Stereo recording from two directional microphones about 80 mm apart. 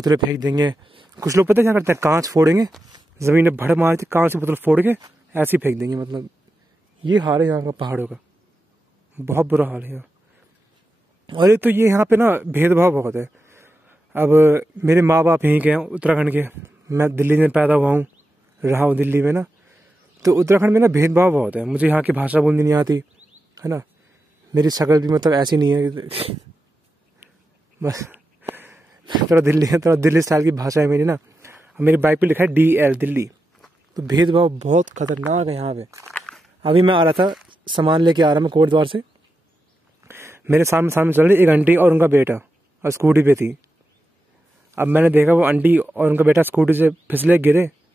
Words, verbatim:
उतरे फेंक देंगे। कुछ लोग पता क्या करते हैं, कांच फोड़ेंगे, जमीन में भड़ मारते कांच से बोतल फोड़ के ऐसे ही फेंक देंगे। मतलब ये हाल है यहाँ का पहाड़ों का, बहुत बुरा हाल है यहाँ। और ये तो ये यहाँ पे ना भेदभाव बहुत है। अब मेरे माँ बाप यहीं के हैं, उत्तराखंड के, मैं दिल्ली में पैदा हुआ हूँ, रहा हूँ दिल्ली में ना, तो उत्तराखंड में ना भेदभाव बहुत है। मुझे यहाँ की भाषा बोलनी नहीं आती है ना, मेरी शक्ल भी मतलब ऐसी नहीं है बस थोड़ा दिल्ली है, थोड़ा दिल्ली स्टाइल की भाषा है मेरी ना। मेरी बाइक पे लिखा है डी एल दिल्ली। तो भेदभाव बहुत खतरनाक है यहाँ पे। अभी मैं आ रहा था, सामान लेके आ रहा मैं कोटद्वार से, मेरे सामने सामने चल रही एक आंटी और उनका बेटा और स्कूटी पे थी। अब मैंने देखा वो आंटी और उनका बेटा स्कूटी से फिसले गिरे,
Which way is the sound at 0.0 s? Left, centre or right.
Right.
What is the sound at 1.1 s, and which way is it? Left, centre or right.
Speech, right.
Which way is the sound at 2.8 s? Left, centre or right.
Right.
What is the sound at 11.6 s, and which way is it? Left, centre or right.
A man's voice, right.